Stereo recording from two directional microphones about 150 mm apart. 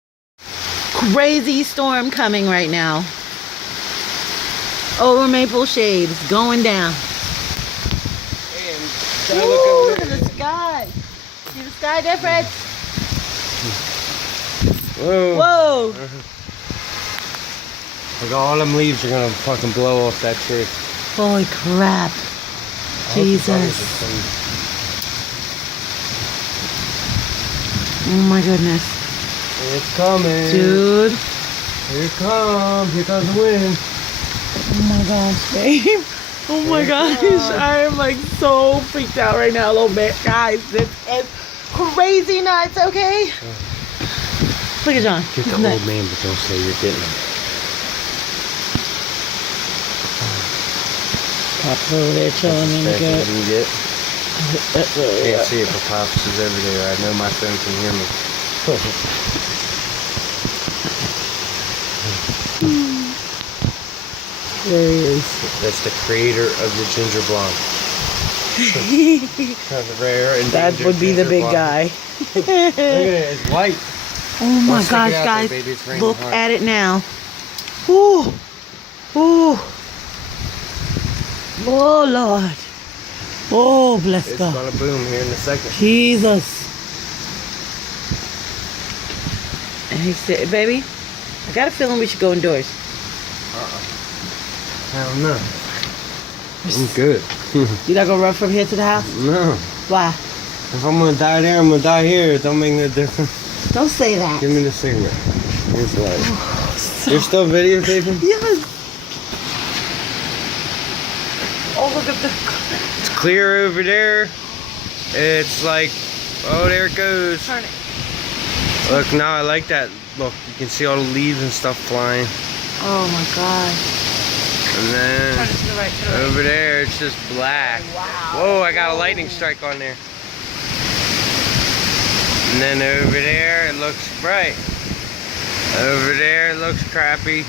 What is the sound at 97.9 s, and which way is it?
Speech, 30° right (ahead or behind).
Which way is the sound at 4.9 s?
5° right (ahead or behind).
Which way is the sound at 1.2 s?
5° right (ahead or behind).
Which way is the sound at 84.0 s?
45° right (ahead or behind).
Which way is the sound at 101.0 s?
50° right (ahead or behind).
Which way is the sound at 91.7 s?
20° right (ahead or behind).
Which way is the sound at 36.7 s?
5° right (ahead or behind).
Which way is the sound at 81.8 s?
Centre (ahead or behind).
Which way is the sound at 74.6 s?
15° right (ahead or behind).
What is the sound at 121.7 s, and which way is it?
Speech, 25° left (ahead or behind).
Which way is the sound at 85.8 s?
55° right (ahead or behind).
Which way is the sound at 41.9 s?
5° left (ahead or behind).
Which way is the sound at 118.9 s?
30° left (ahead or behind).